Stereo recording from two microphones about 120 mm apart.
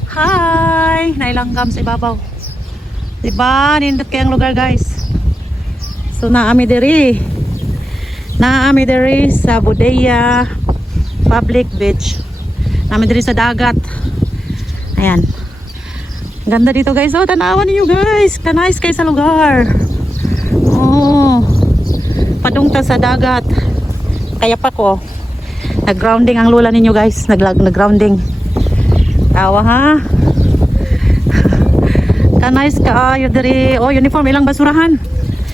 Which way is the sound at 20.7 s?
25° left (ahead or behind).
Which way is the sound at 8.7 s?
15° left (ahead or behind).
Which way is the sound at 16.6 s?
15° right (ahead or behind).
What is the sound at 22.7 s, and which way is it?
Speech, centre (ahead or behind).